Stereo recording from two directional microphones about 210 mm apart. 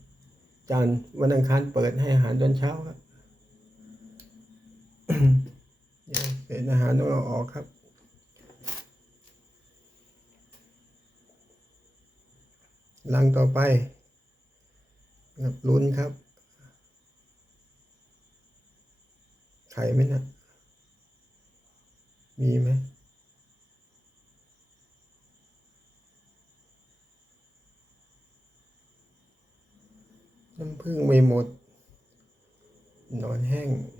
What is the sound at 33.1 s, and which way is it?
Speech, 10° right (ahead or behind).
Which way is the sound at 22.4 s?
15° right (ahead or behind).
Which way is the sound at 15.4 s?
15° right (ahead or behind).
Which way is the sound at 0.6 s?
15° right (ahead or behind).